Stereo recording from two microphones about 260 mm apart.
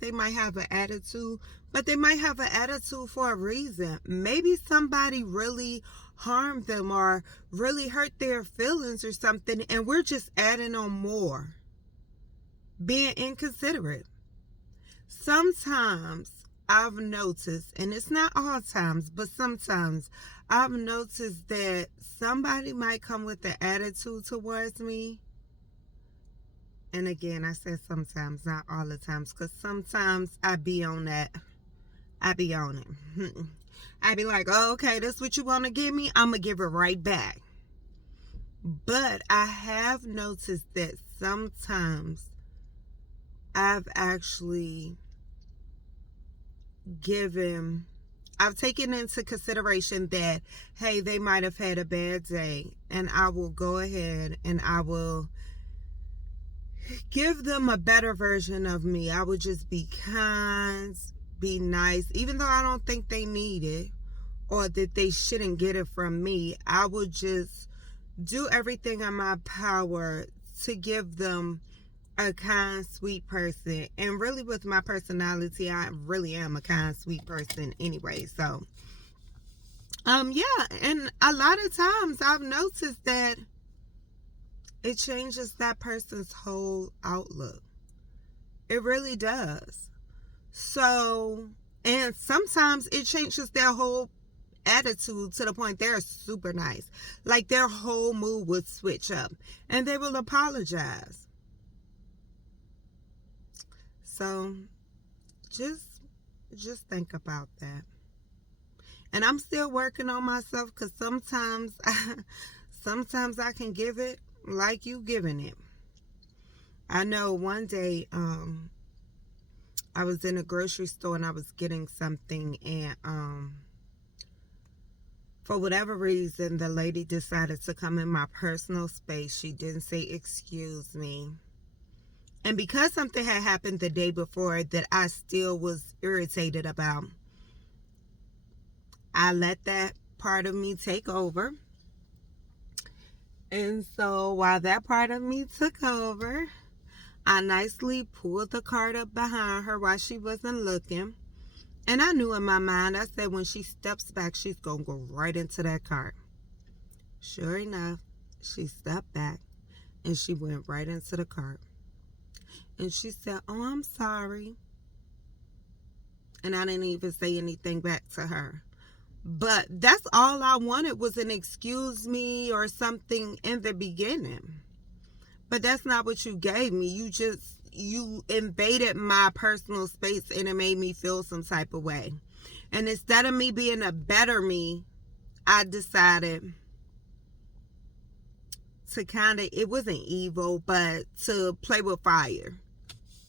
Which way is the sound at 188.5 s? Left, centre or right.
Centre.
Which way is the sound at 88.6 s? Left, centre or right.
Centre.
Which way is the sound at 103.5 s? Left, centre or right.
Centre.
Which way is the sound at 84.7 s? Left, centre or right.
Centre.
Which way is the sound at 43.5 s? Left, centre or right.
Centre.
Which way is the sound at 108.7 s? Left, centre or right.
Centre.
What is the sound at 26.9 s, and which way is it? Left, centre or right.
Speech, centre.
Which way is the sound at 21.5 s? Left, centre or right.
Centre.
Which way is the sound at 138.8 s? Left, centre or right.
Centre.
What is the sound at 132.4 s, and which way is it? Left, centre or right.
Speech, centre.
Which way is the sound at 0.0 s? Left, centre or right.
Centre.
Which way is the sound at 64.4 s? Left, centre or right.
Centre.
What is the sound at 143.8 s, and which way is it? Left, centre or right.
Speech, centre.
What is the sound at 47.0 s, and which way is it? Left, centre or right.
Speech, centre.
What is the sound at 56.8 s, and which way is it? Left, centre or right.
Speech, centre.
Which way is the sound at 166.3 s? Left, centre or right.
Centre.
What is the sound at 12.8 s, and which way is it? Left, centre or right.
Speech, centre.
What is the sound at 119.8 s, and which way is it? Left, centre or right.
Speech, centre.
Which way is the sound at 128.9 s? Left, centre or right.
Centre.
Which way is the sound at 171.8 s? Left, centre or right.
Centre.